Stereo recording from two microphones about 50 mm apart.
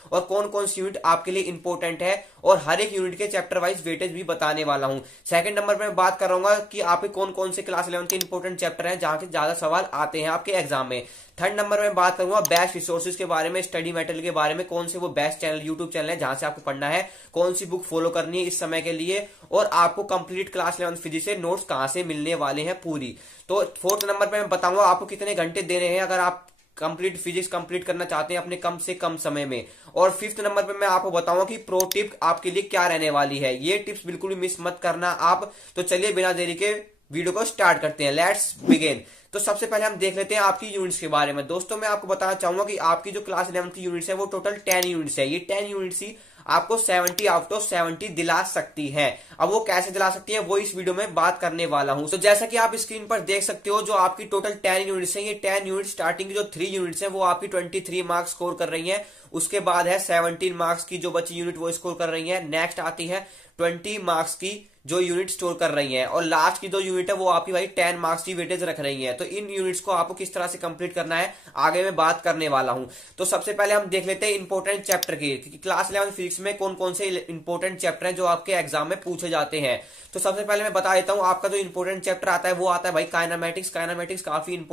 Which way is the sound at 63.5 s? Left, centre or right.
Centre.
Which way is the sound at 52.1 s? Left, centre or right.
Centre.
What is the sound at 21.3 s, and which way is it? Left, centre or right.
A man's voice, centre.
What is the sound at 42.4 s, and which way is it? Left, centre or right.
Speech, centre.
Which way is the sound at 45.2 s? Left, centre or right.
Centre.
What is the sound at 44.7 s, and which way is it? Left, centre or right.
Speech, centre.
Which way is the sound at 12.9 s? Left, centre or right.
Centre.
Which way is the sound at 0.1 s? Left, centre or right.
Centre.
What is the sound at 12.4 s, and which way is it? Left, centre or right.
Speech, centre.